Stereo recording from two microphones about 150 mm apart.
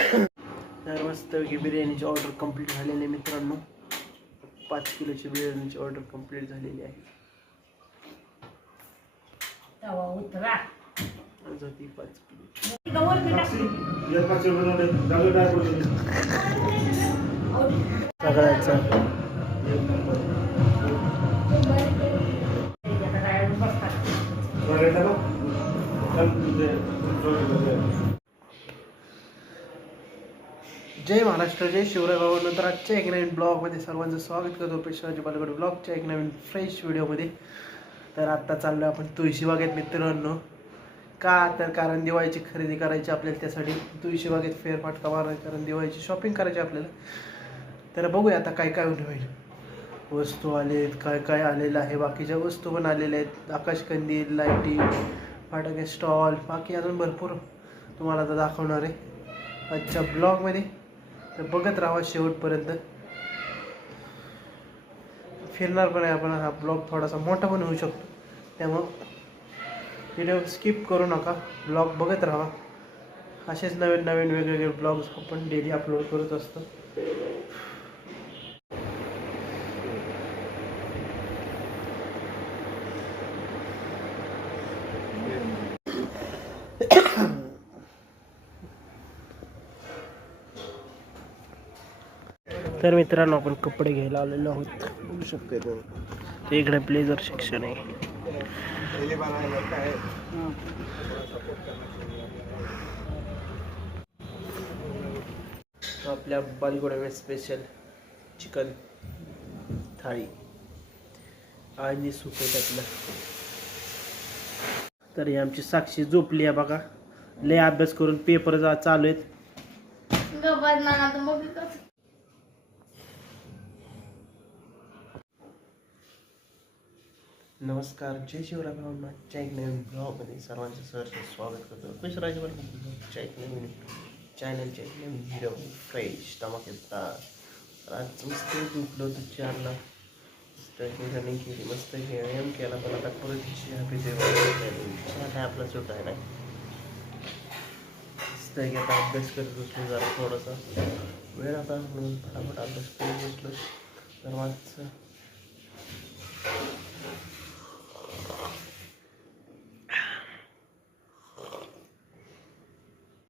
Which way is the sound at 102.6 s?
15° left (ahead or behind).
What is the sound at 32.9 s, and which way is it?
Speech, 20° left (ahead or behind).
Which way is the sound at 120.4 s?
30° left (ahead or behind).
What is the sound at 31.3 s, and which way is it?
Speech, 10° left (ahead or behind).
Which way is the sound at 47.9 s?
25° left (ahead or behind).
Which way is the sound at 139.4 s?
Centre (ahead or behind).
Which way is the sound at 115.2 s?
20° left (ahead or behind).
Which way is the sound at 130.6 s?
Centre (ahead or behind).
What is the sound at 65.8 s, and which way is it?
A man's voice, 20° left (ahead or behind).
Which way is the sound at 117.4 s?
20° left (ahead or behind).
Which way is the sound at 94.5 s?
20° right (ahead or behind).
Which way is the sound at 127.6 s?
Centre (ahead or behind).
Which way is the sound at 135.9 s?
Centre (ahead or behind).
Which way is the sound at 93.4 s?
20° right (ahead or behind).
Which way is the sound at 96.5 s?
5° left (ahead or behind).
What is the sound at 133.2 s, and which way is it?
Speech, 5° left (ahead or behind).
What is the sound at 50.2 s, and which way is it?
A man's voice, 20° left (ahead or behind).